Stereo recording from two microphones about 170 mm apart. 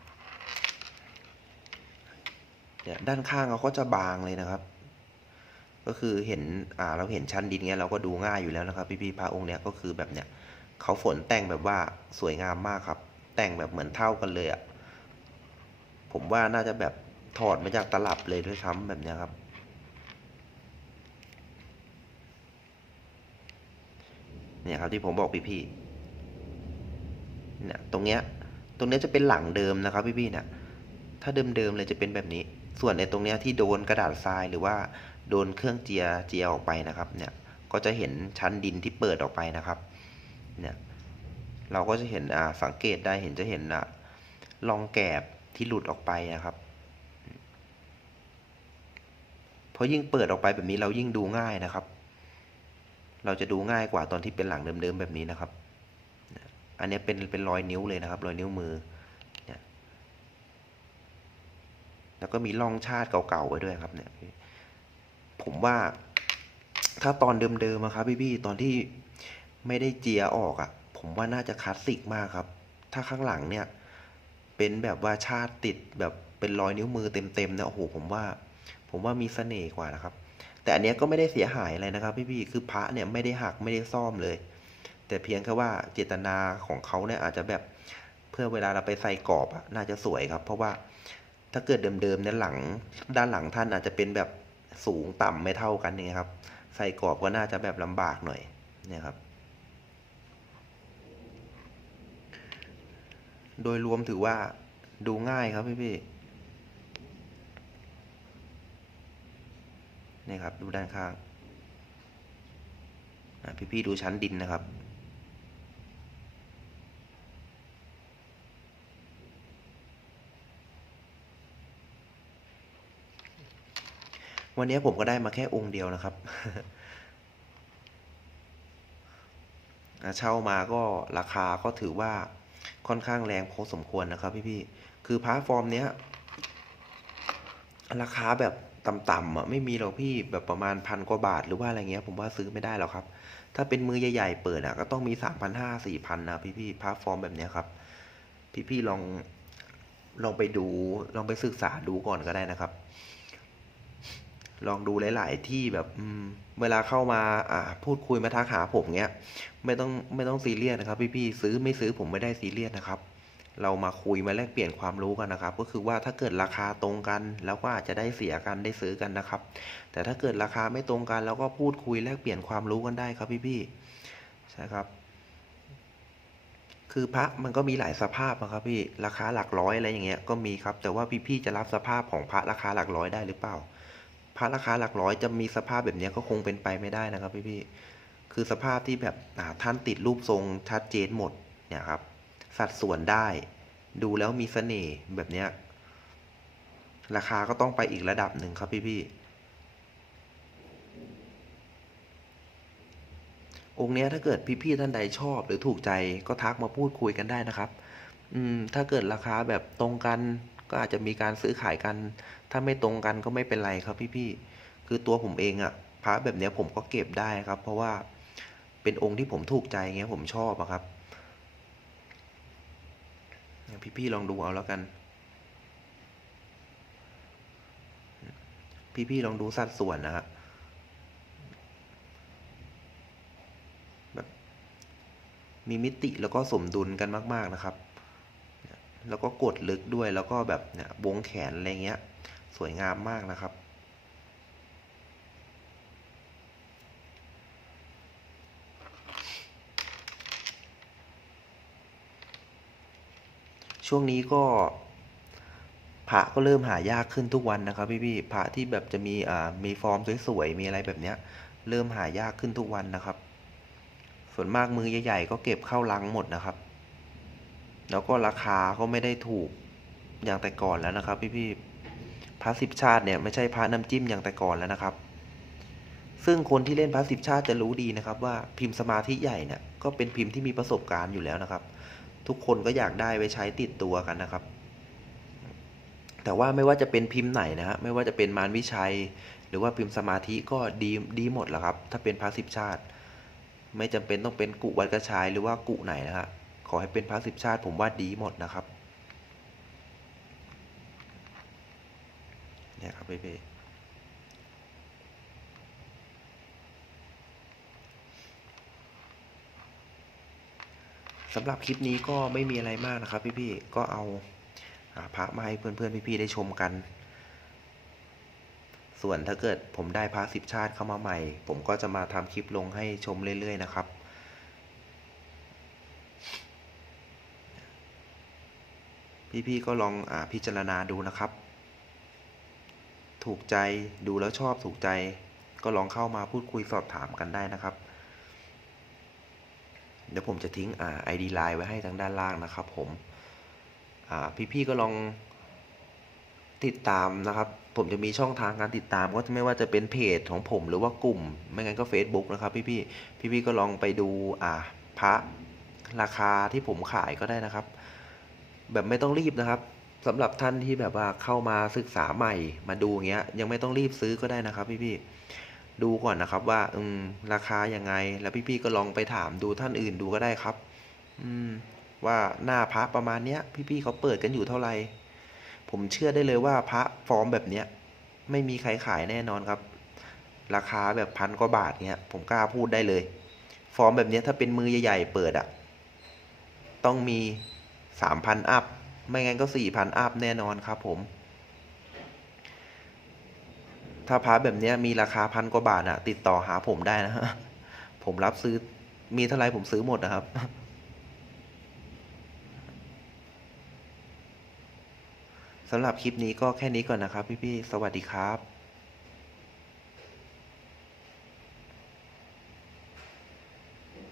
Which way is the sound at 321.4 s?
15° right (ahead or behind).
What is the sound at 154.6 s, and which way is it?
Speech, 5° left (ahead or behind).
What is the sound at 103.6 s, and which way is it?
Speech, centre (ahead or behind).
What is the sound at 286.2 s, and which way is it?
Speech, centre (ahead or behind).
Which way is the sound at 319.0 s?
Centre (ahead or behind).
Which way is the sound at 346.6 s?
Centre (ahead or behind).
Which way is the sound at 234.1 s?
Centre (ahead or behind).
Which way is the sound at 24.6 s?
Centre (ahead or behind).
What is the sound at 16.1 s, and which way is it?
Speech, centre (ahead or behind).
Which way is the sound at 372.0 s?
Centre (ahead or behind).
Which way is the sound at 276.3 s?
Centre (ahead or behind).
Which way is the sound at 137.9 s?
Centre (ahead or behind).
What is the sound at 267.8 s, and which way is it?
Speech, centre (ahead or behind).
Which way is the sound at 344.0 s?
Centre (ahead or behind).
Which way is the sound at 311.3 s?
Centre (ahead or behind).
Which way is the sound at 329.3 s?
Centre (ahead or behind).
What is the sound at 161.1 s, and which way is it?
Speech, centre (ahead or behind).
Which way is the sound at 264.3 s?
Centre (ahead or behind).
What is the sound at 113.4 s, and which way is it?
Speech, centre (ahead or behind).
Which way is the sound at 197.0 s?
Centre (ahead or behind).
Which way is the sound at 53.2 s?
Centre (ahead or behind).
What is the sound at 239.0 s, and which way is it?
A man's voice, centre (ahead or behind).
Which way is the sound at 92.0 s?
Centre (ahead or behind).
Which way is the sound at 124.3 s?
Centre (ahead or behind).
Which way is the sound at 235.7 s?
Centre (ahead or behind).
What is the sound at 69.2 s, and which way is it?
Speech, centre (ahead or behind).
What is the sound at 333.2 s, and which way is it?
Speech, centre (ahead or behind).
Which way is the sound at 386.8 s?
Centre (ahead or behind).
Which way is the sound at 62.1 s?
5° right (ahead or behind).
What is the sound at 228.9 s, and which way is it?
Speech, centre (ahead or behind).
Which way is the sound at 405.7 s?
Centre (ahead or behind).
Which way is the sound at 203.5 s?
Centre (ahead or behind).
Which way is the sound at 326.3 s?
Centre (ahead or behind).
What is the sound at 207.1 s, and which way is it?
Speech, centre (ahead or behind).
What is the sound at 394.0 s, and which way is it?
A man's voice, centre (ahead or behind).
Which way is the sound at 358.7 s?
Centre (ahead or behind).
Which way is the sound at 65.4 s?
5° right (ahead or behind).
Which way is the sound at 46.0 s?
Centre (ahead or behind).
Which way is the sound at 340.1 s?
Centre (ahead or behind).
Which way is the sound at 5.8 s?
Centre (ahead or behind).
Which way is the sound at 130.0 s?
Centre (ahead or behind).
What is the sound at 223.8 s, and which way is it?
Speech, centre (ahead or behind).